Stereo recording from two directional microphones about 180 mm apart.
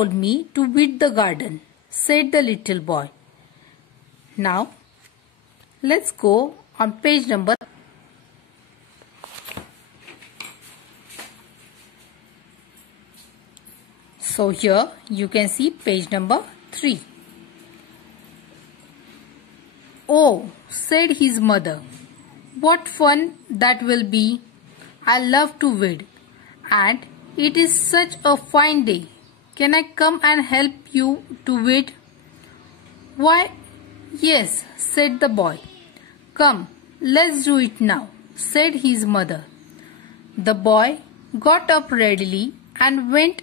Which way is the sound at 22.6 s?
25° left (ahead or behind).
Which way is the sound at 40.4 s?
25° left (ahead or behind).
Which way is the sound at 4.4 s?
20° left (ahead or behind).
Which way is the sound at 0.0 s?
25° left (ahead or behind).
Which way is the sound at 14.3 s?
30° left (ahead or behind).